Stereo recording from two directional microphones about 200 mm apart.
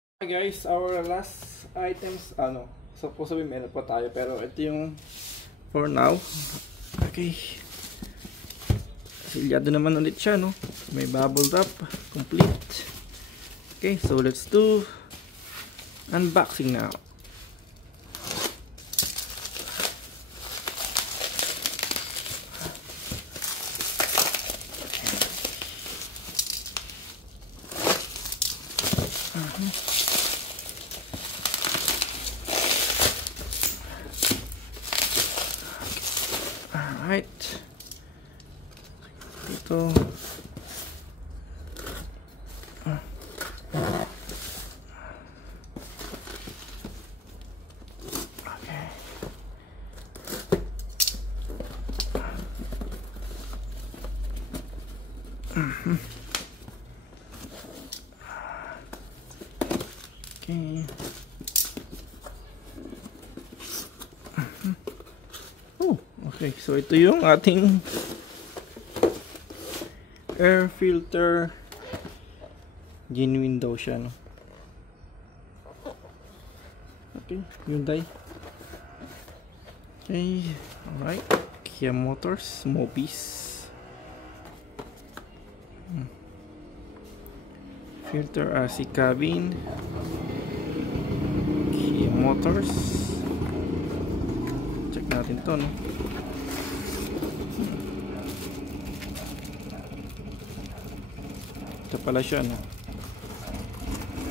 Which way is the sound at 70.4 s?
50° left (ahead or behind).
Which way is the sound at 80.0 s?
45° left (ahead or behind).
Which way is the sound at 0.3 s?
30° left (ahead or behind).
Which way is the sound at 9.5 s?
50° left (ahead or behind).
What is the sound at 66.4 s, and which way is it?
Speech, 60° left (ahead or behind).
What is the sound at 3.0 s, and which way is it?
Speech, 30° left (ahead or behind).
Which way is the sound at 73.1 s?
35° left (ahead or behind).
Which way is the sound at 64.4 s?
55° left (ahead or behind).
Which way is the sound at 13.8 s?
60° left (ahead or behind).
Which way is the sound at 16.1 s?
45° left (ahead or behind).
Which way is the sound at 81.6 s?
45° left (ahead or behind).